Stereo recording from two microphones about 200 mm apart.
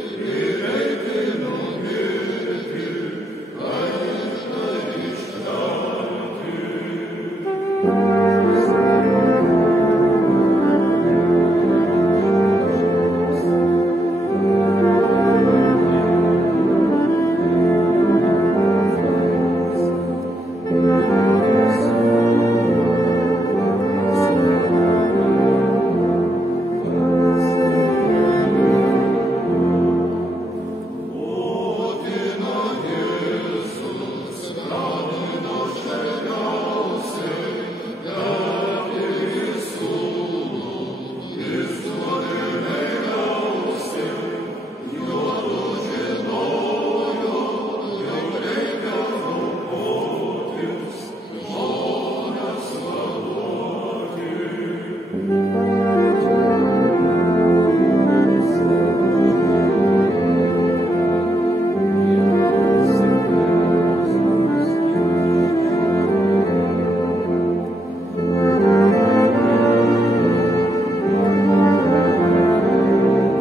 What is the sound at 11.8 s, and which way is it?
Brass instrument, 15° left (ahead or behind).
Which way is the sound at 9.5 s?
15° left (ahead or behind).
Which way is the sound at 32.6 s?
Centre (ahead or behind).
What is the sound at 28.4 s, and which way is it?
Music, 15° left (ahead or behind).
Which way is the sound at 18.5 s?
15° left (ahead or behind).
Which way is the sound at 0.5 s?
Centre (ahead or behind).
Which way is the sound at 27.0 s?
15° left (ahead or behind).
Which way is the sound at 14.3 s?
15° left (ahead or behind).